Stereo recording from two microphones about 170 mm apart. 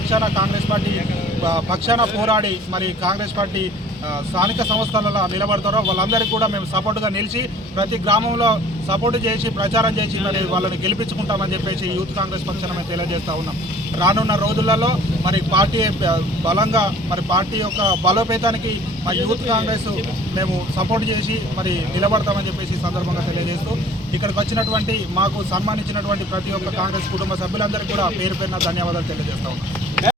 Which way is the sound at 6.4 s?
30° right (ahead or behind).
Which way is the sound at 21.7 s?
20° right (ahead or behind).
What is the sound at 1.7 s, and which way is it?
A man's voice, 35° right (ahead or behind).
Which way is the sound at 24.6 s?
25° right (ahead or behind).